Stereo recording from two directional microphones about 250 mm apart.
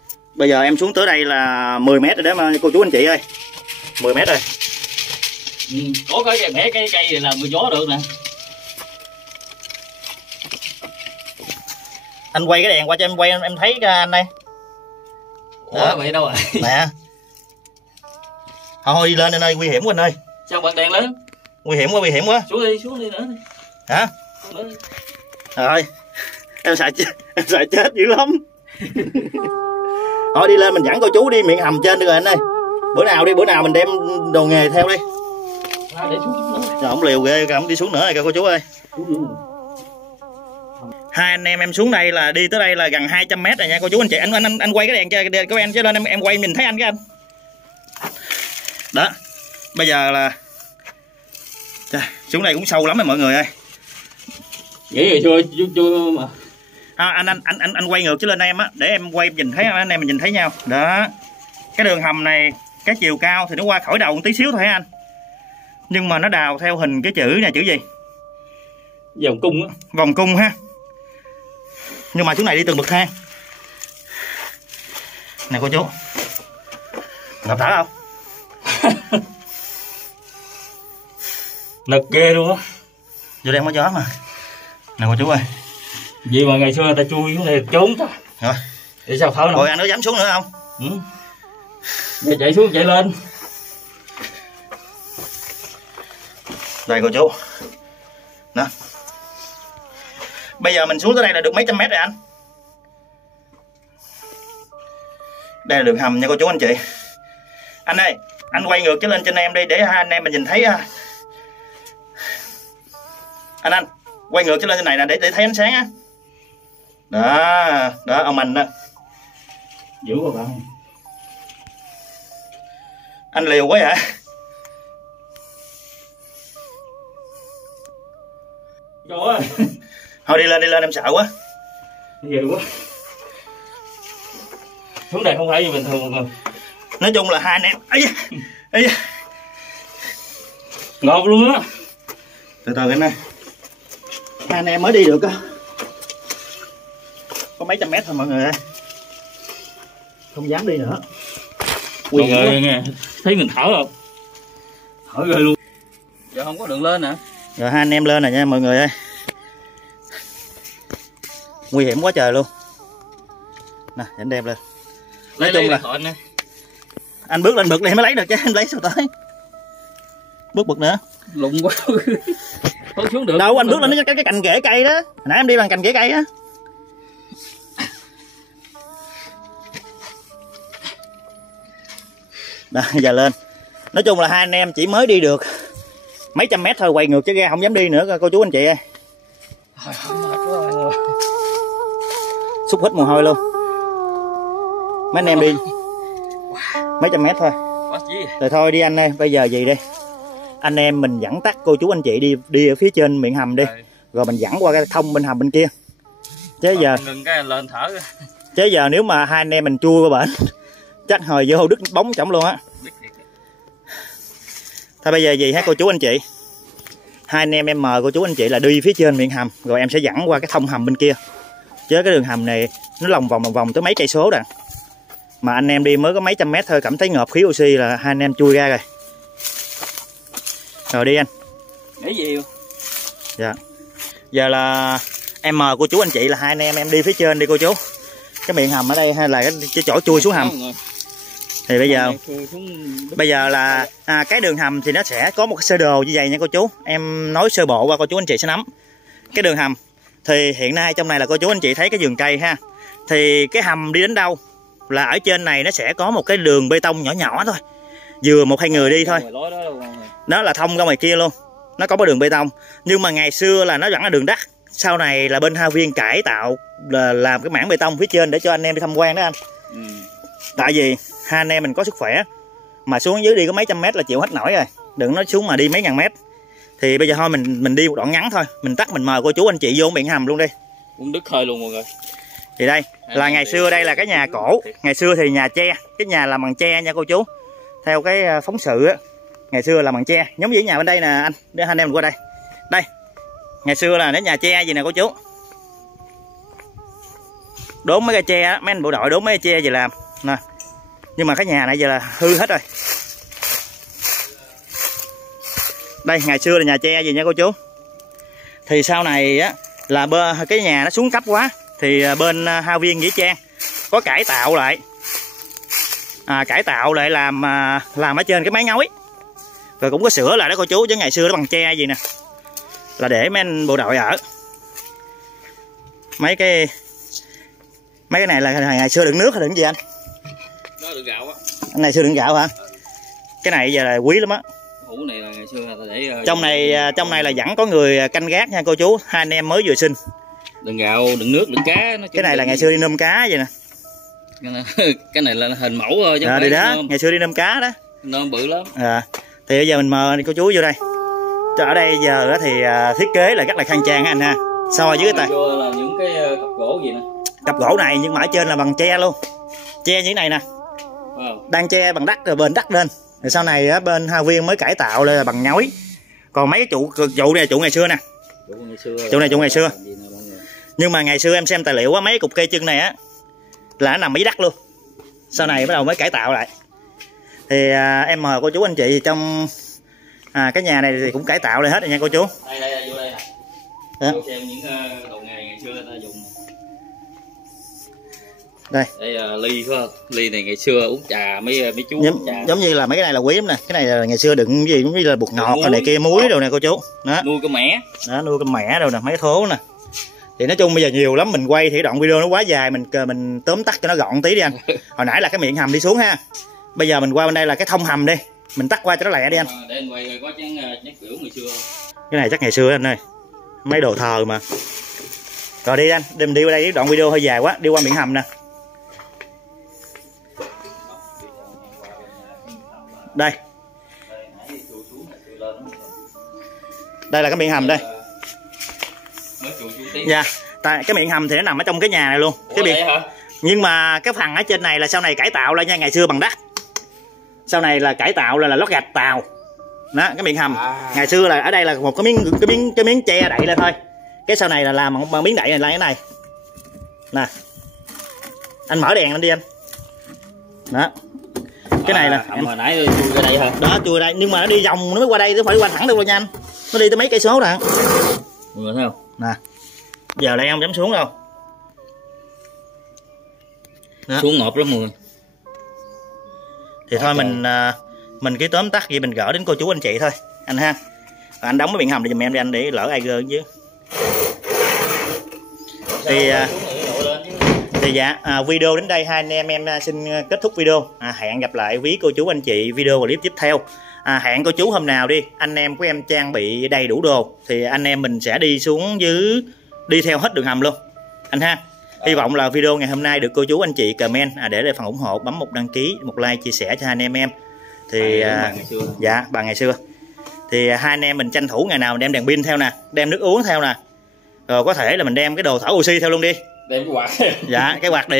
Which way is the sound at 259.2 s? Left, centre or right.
Right.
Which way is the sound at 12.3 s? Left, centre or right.
Centre.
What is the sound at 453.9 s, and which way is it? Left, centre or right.
Speech, left.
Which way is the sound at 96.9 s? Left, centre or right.
Centre.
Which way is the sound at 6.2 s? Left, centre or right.
Centre.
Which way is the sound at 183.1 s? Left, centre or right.
Centre.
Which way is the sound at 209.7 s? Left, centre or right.
Right.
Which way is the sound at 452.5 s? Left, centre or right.
Centre.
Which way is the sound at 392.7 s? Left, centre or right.
Centre.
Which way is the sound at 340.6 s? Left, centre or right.
Right.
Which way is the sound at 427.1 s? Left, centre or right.
Centre.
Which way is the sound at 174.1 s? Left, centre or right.
Centre.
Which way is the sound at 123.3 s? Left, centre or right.
Centre.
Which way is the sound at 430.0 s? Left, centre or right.
Centre.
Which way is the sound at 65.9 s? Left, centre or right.
Centre.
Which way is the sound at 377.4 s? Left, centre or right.
Centre.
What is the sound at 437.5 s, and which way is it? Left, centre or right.
Speech, centre.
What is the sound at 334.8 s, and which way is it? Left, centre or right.
Speech, right.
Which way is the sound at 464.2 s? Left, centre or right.
Right.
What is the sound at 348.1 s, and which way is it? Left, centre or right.
Speech, right.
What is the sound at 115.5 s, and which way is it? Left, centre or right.
Speech, centre.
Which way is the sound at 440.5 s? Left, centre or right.
Centre.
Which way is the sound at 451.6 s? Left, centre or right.
Centre.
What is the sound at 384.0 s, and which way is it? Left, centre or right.
Speech, centre.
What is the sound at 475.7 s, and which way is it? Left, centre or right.
Bird, centre.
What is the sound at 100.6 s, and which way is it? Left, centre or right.
Speech, centre.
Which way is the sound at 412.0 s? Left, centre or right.
Centre.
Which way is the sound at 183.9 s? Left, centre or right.
Centre.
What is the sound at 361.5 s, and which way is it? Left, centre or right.
A man's voice, centre.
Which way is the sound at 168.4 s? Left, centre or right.
Centre.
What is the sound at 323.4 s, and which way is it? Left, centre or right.
Speech, centre.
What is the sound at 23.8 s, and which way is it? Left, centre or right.
A man's voice, centre.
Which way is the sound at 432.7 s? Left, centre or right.
Right.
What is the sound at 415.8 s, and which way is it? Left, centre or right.
Speech, centre.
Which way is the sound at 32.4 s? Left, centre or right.
Right.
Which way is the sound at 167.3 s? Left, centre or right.
Centre.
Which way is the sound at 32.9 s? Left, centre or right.
Right.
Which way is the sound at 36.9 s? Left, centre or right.
Centre.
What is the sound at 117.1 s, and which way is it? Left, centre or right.
Speech, centre.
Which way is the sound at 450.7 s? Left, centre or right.
Centre.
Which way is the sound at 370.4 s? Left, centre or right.
Centre.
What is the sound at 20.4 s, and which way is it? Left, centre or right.
Speech, centre.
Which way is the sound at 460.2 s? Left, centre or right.
Centre.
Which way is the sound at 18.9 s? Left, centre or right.
Centre.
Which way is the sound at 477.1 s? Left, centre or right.
Centre.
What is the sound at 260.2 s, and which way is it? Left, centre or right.
A man's voice, centre.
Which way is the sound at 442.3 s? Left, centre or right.
Centre.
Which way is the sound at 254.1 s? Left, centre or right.
Centre.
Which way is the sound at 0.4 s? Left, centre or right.
Centre.